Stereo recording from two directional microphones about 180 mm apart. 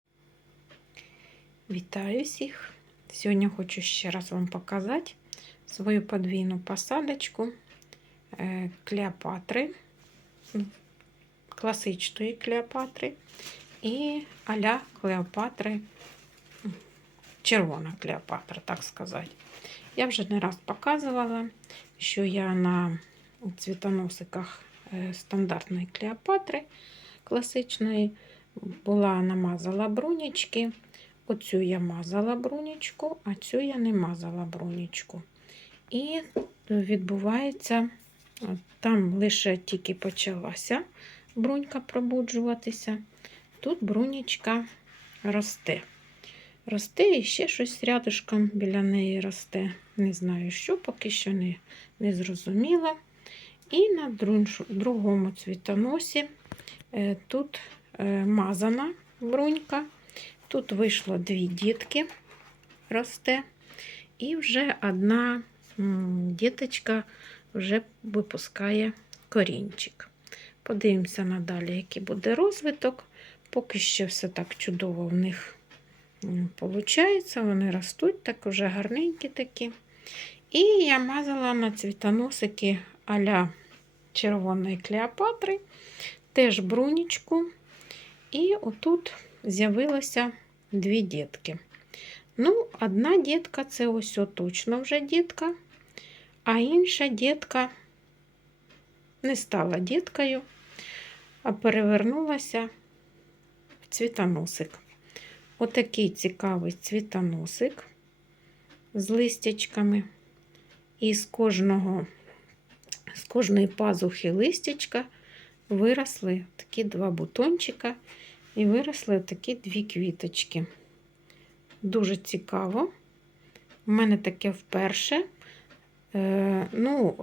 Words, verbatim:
Вітаю всіх! Сьогодні хочу ще раз вам показати свою подвійну посадочку Клеопатри, класичної Клеопатри і а-ля Клеопатри, червона Клеопатра, так сказати. Я вже не раз показувала, що я на цвітоносиках стандартної Клеопатри класичної була намазала брунічки. Оцю я мазала брунічку, а цю я не мазала брунічку. І відбувається, там лише тільки почалася брунька пробуджуватися, тут брунічка росте. Росте і ще щось рядышком біля неї росте. Не знаю що, поки що не, не зрозуміла. І на другому цвітоносі тут мазана брунька. Тут вийшло дві дітки, росте, і вже одна діточка вже випускає корінчик. Подивимося надалі, який буде розвиток. Поки що все так чудово в них виходить, вони ростуть, так вже гарненькі такі. І я мазала на цвітоносики а-ля червоної Клеопатри, теж брунічку, і отут з'явилося дві дітки. Ну, одна дітка, це ось точно вже дітка, а інша дітка не стала діткою, а перевернулася в цвітоносик. Отакий цікавий цвітоносик з листячками. І з кожного, з кожної пазухи листячка виросли такі два бутончика. І виросли такі дві квіточки. Дуже цікаво. У мене таке вперше. Е, ну,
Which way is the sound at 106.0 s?
10° left (ahead or behind).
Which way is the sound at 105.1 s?
10° left (ahead or behind).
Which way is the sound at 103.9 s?
5° left (ahead or behind).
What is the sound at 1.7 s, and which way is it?
Speech, 5° left (ahead or behind).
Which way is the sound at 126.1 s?
5° left (ahead or behind).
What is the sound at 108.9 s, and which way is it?
Speech, 10° left (ahead or behind).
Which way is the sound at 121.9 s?
10° left (ahead or behind).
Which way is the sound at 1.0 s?
5° left (ahead or behind).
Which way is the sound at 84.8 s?
5° left (ahead or behind).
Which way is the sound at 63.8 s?
5° left (ahead or behind).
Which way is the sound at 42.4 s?
5° left (ahead or behind).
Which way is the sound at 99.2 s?
5° left (ahead or behind).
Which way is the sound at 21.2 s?
Centre (ahead or behind).